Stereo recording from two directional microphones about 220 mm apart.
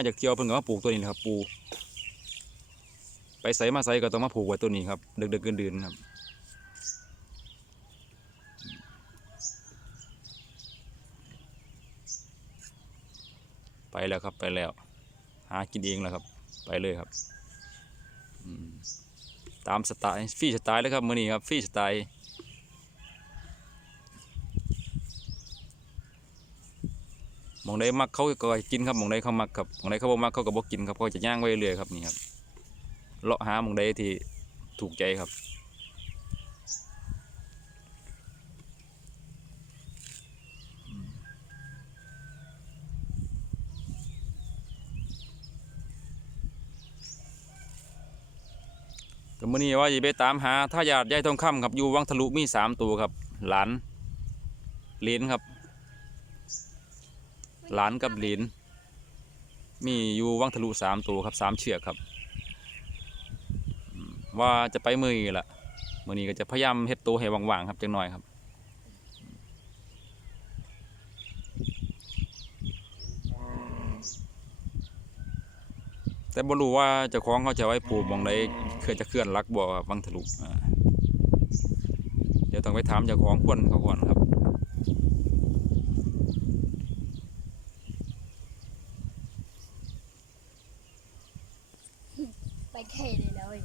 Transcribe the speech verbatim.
จากเที่ยวเพิ่งก็มาปลูกตัวนี้ครับปูไปใส่มาใส่ก็ต้องมาผูกไว้ตัวนี้ครับเด็กๆดื่นๆครับไปแล้วครับไปแล้วหากินเองแล้วครับไปเลยครับตามสไตล์ฟรีสไตล์เลยครับมื้อนี้ครับฟรีสไตล์มองได้มักเขาก็กินครับมองได้เขามักครับมองได้เขาบ่มักเขาก็บ่กินครับเขาจะย่างไว้เรื่อยครับนี่ครับเลาะหามองได้ที่ถูกใจครับก็มื้อนี้ว่าจะไปตามหาทายาทยายทองคำครับอยู่วังทะลุมีสามตัวครับหลานเหลนครับหลานกับเหลนมีอยู่วังทะลุสามตัวครับสามเชือกครับว่าจะไปมื้อนี้ล่ะมื้อนี้ก็จะพยายามเฮ็ดตัวให้ว่างๆครับจังหน่อยครับแต่บ่รู้ว่าเจ้าของเขาจะไว้ปลูกมองได้เคยจะเคลื่อนลักบ่ครับวังทะลุเดี๋ยวต้องไปถามเจ้าของคนเขาก่อนครับไปเทเลยแล้ว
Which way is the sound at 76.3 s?
Centre (ahead or behind).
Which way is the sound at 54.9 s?
Centre (ahead or behind).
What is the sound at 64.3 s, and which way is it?
Speech, centre (ahead or behind).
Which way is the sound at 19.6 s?
Centre (ahead or behind).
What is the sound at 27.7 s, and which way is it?
Speech, centre (ahead or behind).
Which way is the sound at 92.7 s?
20° right (ahead or behind).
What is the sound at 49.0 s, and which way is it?
Speech, centre (ahead or behind).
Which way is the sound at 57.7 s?
Centre (ahead or behind).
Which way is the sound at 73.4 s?
25° right (ahead or behind).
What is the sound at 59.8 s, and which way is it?
Speech, centre (ahead or behind).